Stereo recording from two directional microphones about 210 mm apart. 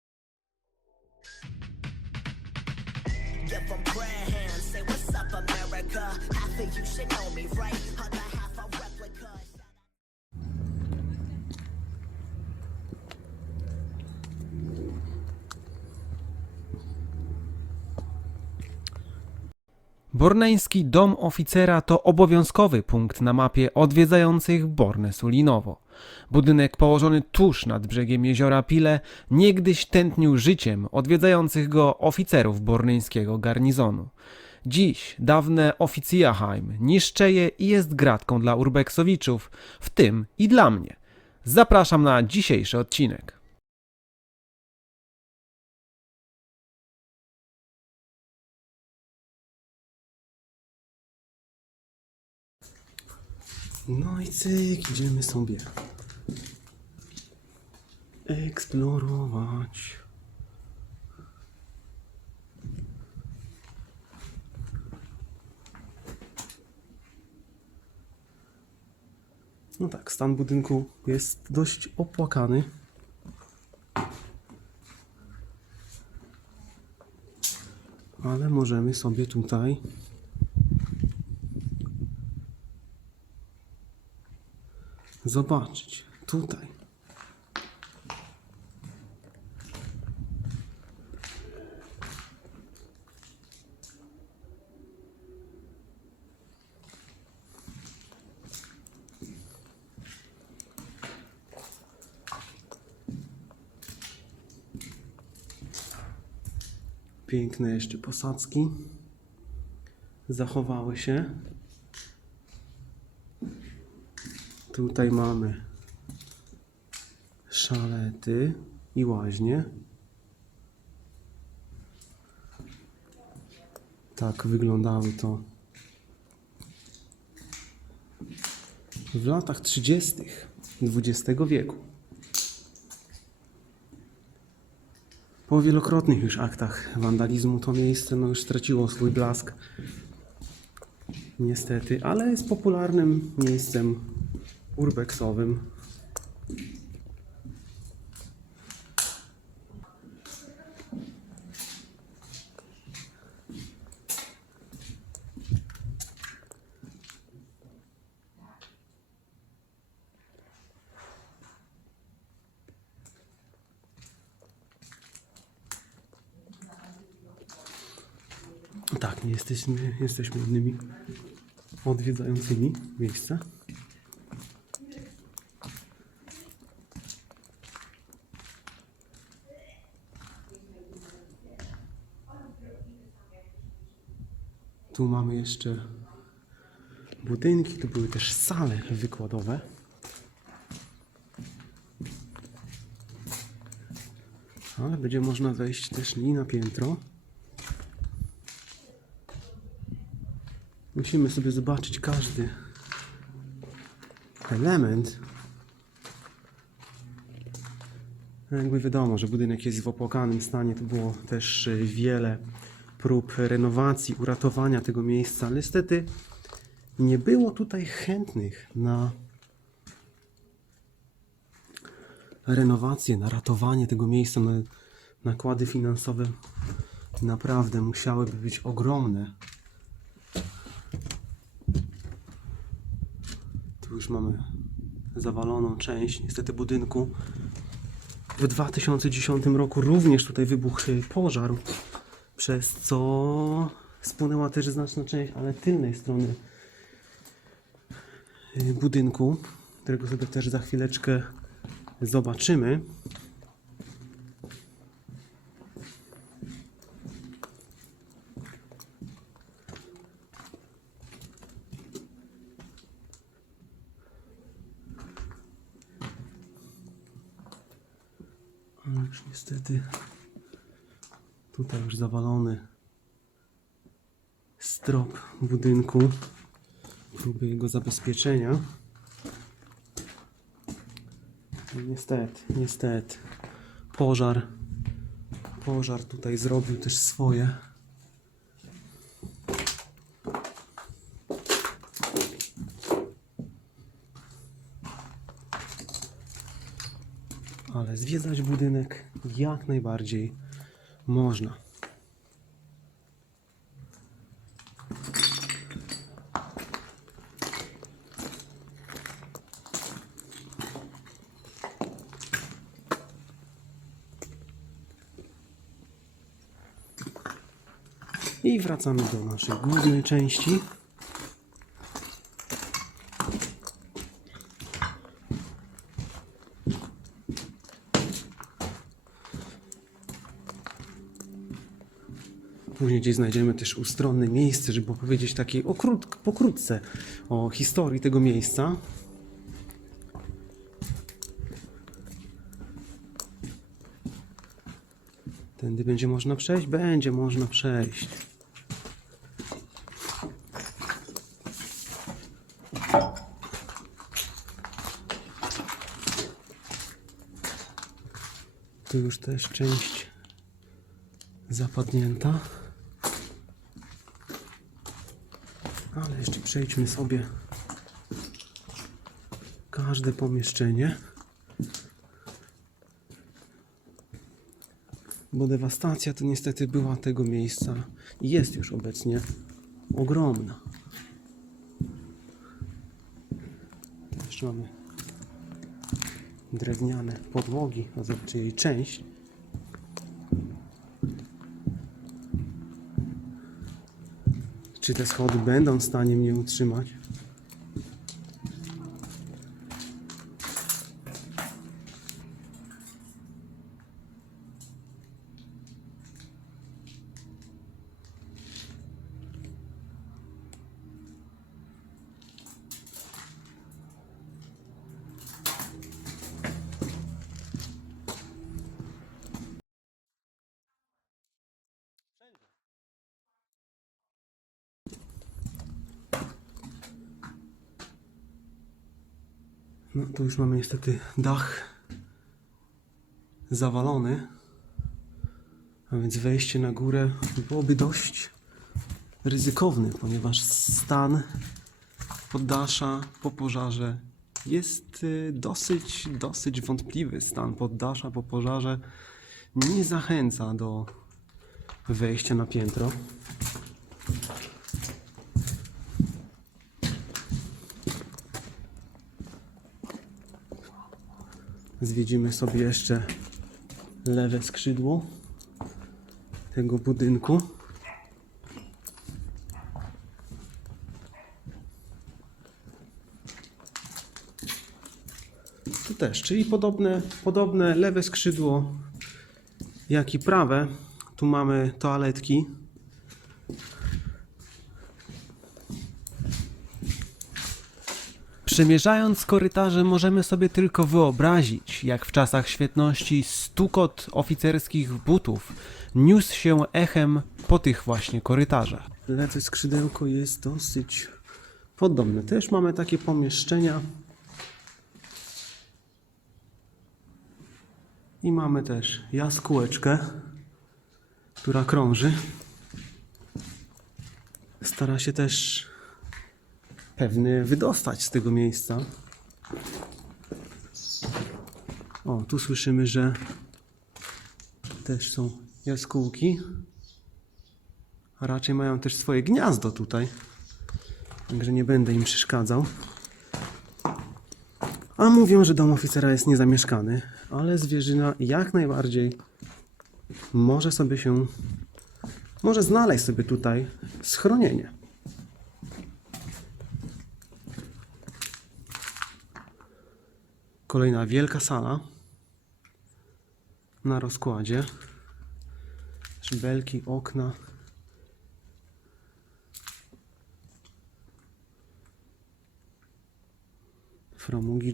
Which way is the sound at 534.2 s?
15° left (ahead or behind).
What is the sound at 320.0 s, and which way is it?
Speech, 5° left (ahead or behind).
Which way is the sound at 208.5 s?
5° right (ahead or behind).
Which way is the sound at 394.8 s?
10° left (ahead or behind).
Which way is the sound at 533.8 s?
20° left (ahead or behind).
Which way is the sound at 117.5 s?
20° right (ahead or behind).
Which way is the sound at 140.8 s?
10° right (ahead or behind).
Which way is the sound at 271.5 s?
10° right (ahead or behind).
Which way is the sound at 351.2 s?
25° left (ahead or behind).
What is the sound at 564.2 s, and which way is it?
Speech, 10° right (ahead or behind).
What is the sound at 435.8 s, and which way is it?
Speech, centre (ahead or behind).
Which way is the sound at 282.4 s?
15° left (ahead or behind).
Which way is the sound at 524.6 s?
10° left (ahead or behind).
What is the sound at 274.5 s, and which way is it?
Speech, 5° left (ahead or behind).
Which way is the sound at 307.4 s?
20° left (ahead or behind).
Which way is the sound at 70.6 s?
10° right (ahead or behind).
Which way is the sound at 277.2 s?
25° right (ahead or behind).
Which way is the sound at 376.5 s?
Centre (ahead or behind).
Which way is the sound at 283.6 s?
Centre (ahead or behind).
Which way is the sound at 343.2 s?
25° left (ahead or behind).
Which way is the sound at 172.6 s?
10° right (ahead or behind).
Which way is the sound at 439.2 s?
25° left (ahead or behind).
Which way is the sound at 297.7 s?
5° right (ahead or behind).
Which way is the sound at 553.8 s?
10° left (ahead or behind).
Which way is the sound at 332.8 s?
Centre (ahead or behind).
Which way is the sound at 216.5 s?
20° left (ahead or behind).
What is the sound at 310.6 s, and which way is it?
Dog, 10° left (ahead or behind).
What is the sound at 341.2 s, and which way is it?
Dog, 20° left (ahead or behind).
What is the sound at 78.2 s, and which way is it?
Speech, 10° right (ahead or behind).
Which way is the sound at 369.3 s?
10° left (ahead or behind).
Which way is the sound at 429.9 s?
15° left (ahead or behind).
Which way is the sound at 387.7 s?
10° left (ahead or behind).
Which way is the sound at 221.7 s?
10° right (ahead or behind).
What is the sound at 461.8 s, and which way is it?
Speech, 15° left (ahead or behind).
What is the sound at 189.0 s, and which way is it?
Speech, 5° left (ahead or behind).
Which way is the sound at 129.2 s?
20° right (ahead or behind).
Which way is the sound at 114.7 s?
20° right (ahead or behind).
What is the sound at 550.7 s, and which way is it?
Speech, 5° right (ahead or behind).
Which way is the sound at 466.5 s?
15° left (ahead or behind).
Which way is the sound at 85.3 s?
25° right (ahead or behind).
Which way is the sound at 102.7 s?
25° left (ahead or behind).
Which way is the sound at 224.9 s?
5° left (ahead or behind).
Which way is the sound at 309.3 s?
25° left (ahead or behind).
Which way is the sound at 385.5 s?
20° left (ahead or behind).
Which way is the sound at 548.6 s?
5° left (ahead or behind).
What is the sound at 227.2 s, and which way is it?
Speech, 15° right (ahead or behind).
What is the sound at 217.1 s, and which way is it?
Speech, 10° left (ahead or behind).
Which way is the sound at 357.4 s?
15° left (ahead or behind).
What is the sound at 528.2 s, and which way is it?
Speech, 5° left (ahead or behind).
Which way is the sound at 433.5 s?
Centre (ahead or behind).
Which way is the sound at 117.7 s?
20° right (ahead or behind).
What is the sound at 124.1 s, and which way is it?
Speech, 15° right (ahead or behind).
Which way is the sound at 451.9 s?
5° left (ahead or behind).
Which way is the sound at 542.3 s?
20° left (ahead or behind).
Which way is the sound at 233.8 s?
20° right (ahead or behind).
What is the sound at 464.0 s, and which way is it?
Speech, 20° left (ahead or behind).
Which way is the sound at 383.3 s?
25° left (ahead or behind).